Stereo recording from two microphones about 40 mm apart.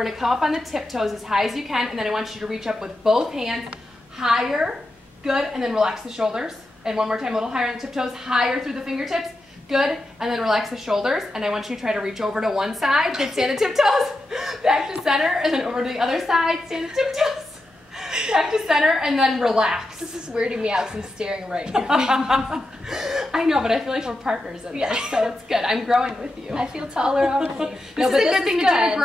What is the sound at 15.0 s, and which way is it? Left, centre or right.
A woman's voice, centre.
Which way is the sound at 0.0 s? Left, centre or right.
Centre.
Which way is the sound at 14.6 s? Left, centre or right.
Centre.